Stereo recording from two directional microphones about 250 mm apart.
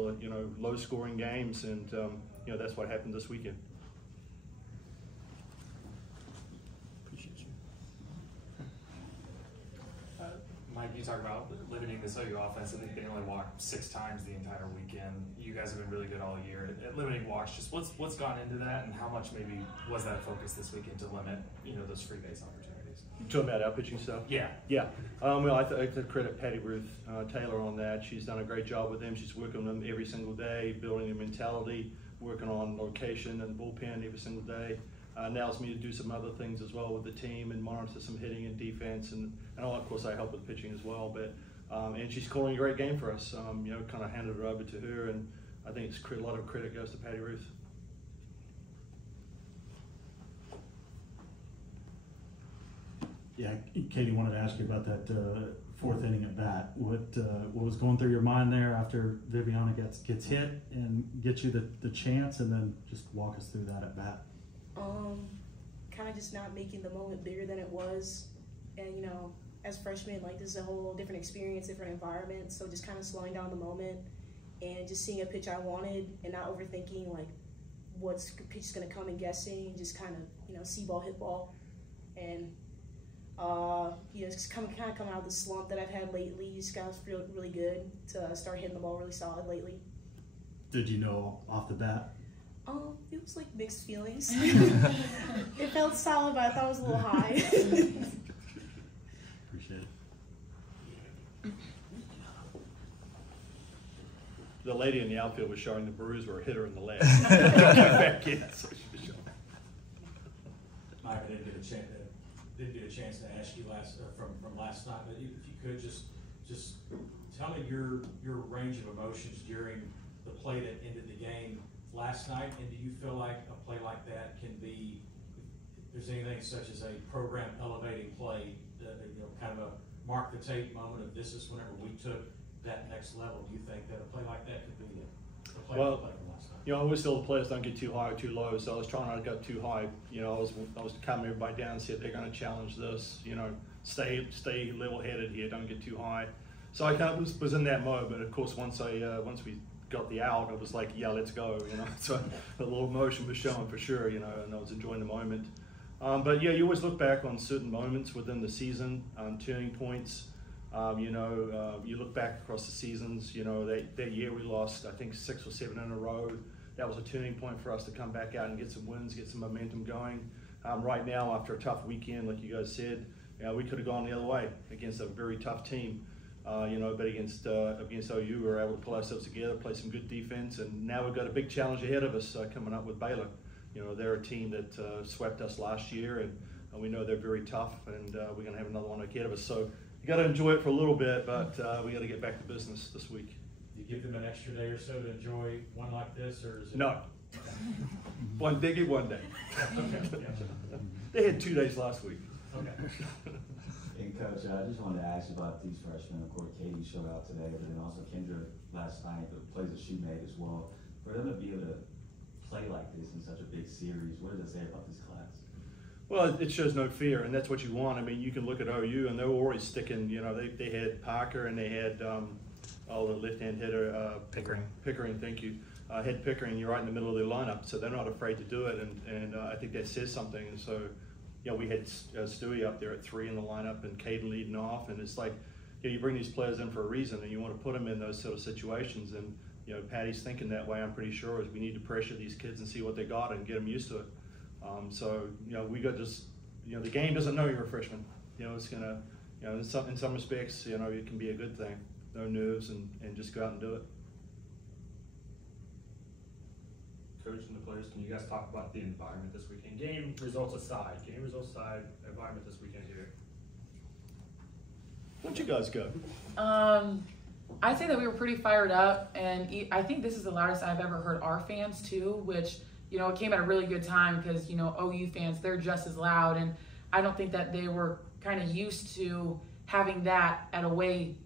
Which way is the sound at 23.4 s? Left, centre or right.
Centre.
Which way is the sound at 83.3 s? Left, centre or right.
Centre.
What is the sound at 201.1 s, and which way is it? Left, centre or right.
A man's voice, centre.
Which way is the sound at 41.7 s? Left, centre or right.
Centre.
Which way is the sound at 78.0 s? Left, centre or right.
Centre.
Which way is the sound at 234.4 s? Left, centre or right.
Centre.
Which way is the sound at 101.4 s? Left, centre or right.
Centre.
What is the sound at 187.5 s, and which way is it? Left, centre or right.
A man's voice, centre.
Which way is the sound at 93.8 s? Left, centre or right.
Centre.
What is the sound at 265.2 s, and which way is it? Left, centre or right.
A woman's voice, centre.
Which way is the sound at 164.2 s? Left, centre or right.
Centre.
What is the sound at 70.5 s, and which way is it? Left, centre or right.
A woman's voice, centre.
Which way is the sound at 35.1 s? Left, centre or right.
Centre.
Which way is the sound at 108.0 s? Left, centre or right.
Centre.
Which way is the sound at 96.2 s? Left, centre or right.
Centre.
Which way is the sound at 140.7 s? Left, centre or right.
Centre.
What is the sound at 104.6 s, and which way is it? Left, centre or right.
A man's voice, centre.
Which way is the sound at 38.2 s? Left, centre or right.
Centre.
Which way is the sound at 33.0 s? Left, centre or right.
Centre.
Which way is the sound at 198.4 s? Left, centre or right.
Centre.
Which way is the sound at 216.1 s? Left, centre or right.
Centre.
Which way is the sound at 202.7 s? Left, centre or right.
Left.